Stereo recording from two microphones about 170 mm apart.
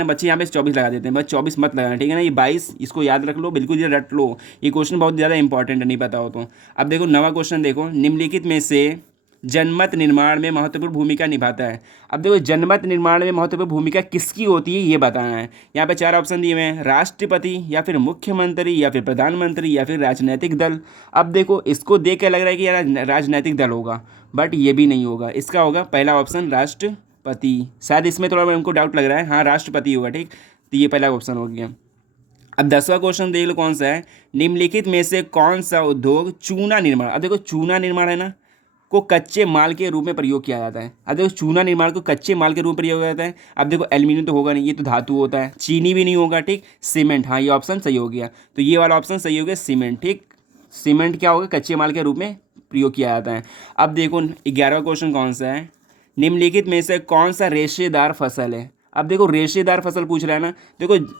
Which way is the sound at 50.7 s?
25° right (ahead or behind).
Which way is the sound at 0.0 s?
50° right (ahead or behind).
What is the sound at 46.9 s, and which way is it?
Speech, 30° right (ahead or behind).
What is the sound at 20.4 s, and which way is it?
Speech, 30° right (ahead or behind).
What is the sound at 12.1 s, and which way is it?
Speech, 30° right (ahead or behind).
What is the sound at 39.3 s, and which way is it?
Speech, 40° right (ahead or behind).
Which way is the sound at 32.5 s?
45° right (ahead or behind).